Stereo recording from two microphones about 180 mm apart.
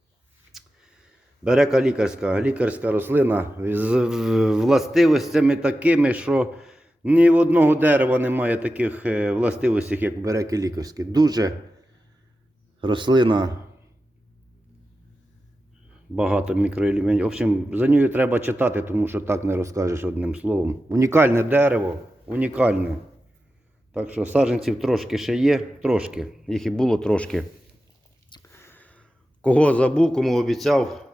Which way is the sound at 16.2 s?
5° right (ahead or behind).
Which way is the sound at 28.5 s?
10° left (ahead or behind).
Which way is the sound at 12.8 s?
25° right (ahead or behind).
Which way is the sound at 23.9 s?
10° right (ahead or behind).